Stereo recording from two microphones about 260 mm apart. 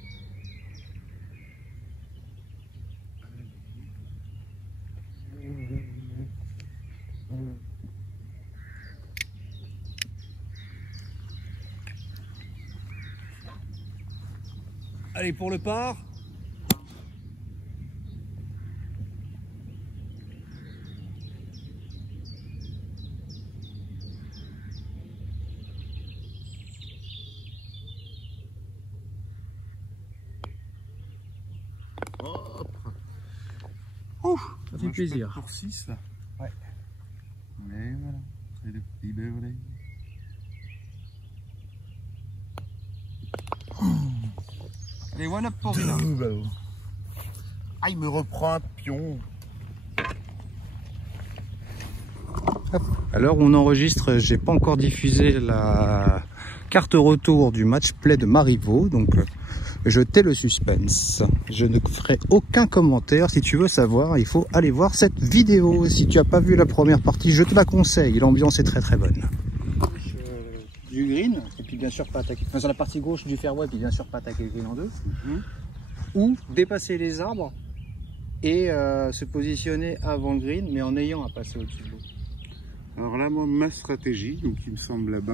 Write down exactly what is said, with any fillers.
Allez, pour le par. Ouf, ça fait plaisir. Pour six là. Ouais. Mais voilà, c'est le petit beurre. Allez, one up pour Rina. Ah, il me reprend un pion. Alors on enregistre, j'ai pas encore diffusé la carte retour du match play de Marivaux, donc je tais le suspense. Je ne ferai aucun commentaire. Si tu veux savoir, il faut aller voir cette vidéo. Si tu n'as pas vu la première partie, je te la conseille. L'ambiance est très très bonne. Du green, et puis bien sûr pas attaquer, enfin sur la partie gauche du fairway, puis bien sûr pas attaquer le green en deux, mm-hmm. ou dépasser les arbres et euh, se positionner avant le green, mais en ayant à passer au-dessus de l'eau. Alors là, moi, ma stratégie, donc il me semble là-bas,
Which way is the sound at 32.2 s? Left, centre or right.
Centre.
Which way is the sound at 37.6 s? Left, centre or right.
Left.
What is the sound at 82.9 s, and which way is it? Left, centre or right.
Speech, centre.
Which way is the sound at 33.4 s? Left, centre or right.
Centre.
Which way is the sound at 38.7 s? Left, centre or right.
Centre.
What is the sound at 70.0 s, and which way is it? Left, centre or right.
Speech, left.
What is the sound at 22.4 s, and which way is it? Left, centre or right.
Bird, right.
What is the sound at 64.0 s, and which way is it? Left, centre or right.
Speech, centre.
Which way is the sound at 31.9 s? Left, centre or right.
Centre.